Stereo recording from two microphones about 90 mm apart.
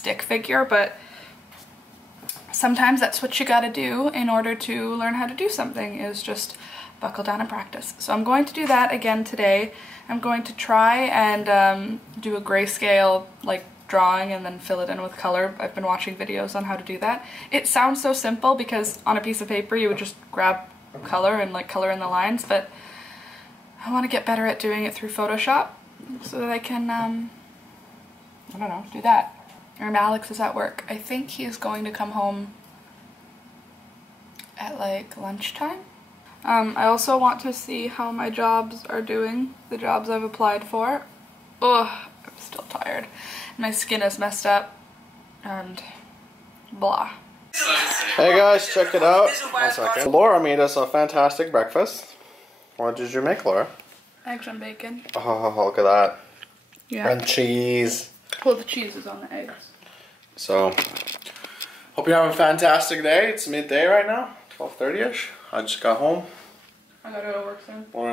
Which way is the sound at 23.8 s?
5° left (ahead or behind).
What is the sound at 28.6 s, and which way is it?
A woman's voice, centre (ahead or behind).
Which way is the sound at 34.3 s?
Centre (ahead or behind).